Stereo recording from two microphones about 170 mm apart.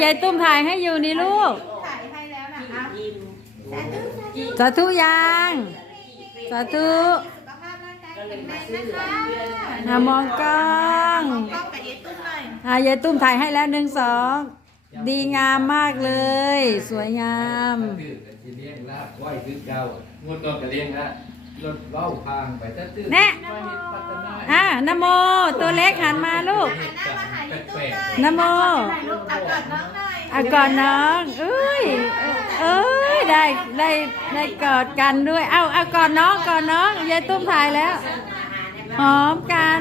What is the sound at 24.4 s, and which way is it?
Speech, 5° left (ahead or behind).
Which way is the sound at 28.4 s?
10° left (ahead or behind).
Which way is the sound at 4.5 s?
20° left (ahead or behind).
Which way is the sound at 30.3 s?
10° left (ahead or behind).